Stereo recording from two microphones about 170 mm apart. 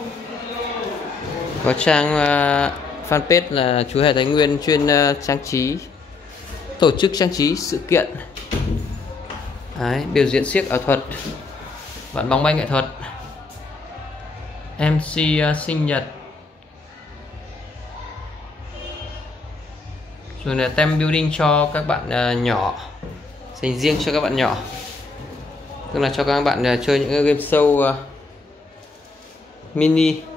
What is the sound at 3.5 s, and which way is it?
Speech, 35° left (ahead or behind).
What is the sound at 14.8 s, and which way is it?
Speech, 5° left (ahead or behind).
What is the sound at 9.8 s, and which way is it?
Speech, centre (ahead or behind).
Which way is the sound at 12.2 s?
5° left (ahead or behind).